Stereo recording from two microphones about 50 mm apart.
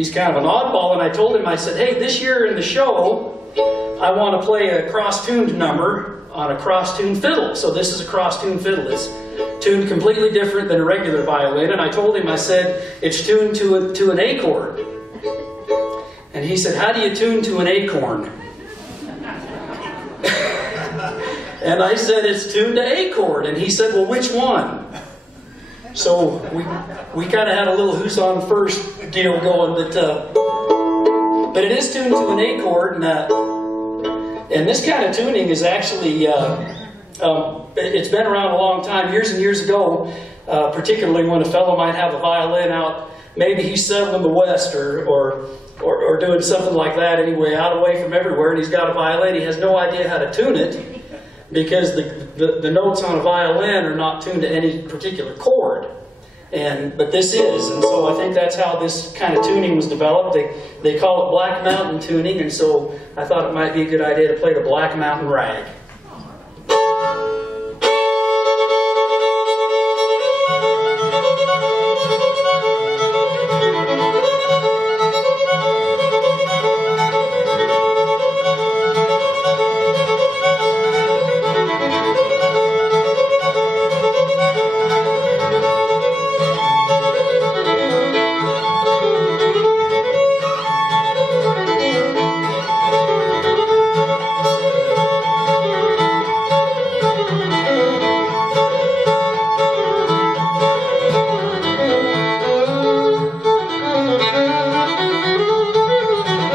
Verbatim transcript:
He's kind of an oddball, and I told him, I said, hey, this year in the show, I want to play a cross-tuned number on a cross-tuned fiddle. So this is a cross-tuned fiddle. It's tuned completely different than a regular violin. And I told him, I said, it's tuned to, a, to an A chord. And he said, how do you tune to an acorn? And I said, it's tuned to A chord. And he said, well, which one? So we, we kind of had a little who's on first deal going, but, uh, but it is tuned to an A chord, and, uh, and this kind of tuning is actually, uh, um, it's been around a long time. Years and years ago, uh, particularly when a fellow might have a violin out, maybe he's settled in the West or, or, or, or doing something like that anyway, out away from everywhere, and he's got a violin, he has no idea how to tune it, because the, the, the notes on a violin are not tuned to any particular chord. And, but this is, and so I think that's how this kind of tuning was developed. They, they call it Black Mountain tuning, and so I thought it might be a good idea to play the Black Mountain Rag.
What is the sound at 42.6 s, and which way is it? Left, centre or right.
A man's voice, centre.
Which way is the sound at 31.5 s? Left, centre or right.
Centre.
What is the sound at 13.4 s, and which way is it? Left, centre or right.
A man's voice, centre.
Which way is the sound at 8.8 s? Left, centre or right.
Centre.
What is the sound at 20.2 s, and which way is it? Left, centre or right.
Cough, centre.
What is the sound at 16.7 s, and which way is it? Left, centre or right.
A man's voice, centre.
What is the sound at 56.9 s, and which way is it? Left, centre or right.
A man's voice, centre.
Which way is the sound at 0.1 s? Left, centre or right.
Centre.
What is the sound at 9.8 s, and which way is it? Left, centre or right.
Speech, centre.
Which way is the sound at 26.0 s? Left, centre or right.
Right.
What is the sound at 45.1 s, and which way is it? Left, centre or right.
A man's voice, centre.